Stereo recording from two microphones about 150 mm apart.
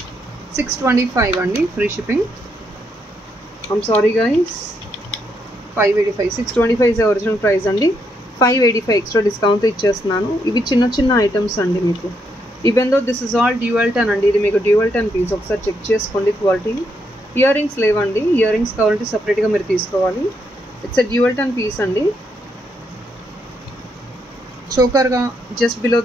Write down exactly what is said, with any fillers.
Six twenty five అండి free shipping. I'm sorry guys, five eighty five six twenty five is original price అండి. Five eighty five extra discount ఇచ్చేస్తున్నాను. ఇవి చిన్న చిన్న items అండి మీకు. Even though this is all dual ten అండి, ఇది మీకు డ్యూయల్ టెన్ పీస్. ఒకసారి చెక్ చేసుకోండి క్వాలిటీ. ఇయర్ రింగ్స్ లేవండి, ఇయర్ రింగ్స్ కావాలంటే సపరేట్గా మీరు తీసుకోవాలి. It's a dual ten piece అండి. చోకర్గా జస్ట్ బిలో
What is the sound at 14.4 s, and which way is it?
Speech, 10° left (ahead or behind).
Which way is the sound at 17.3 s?
15° left (ahead or behind).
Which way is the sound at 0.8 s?
20° right (ahead or behind).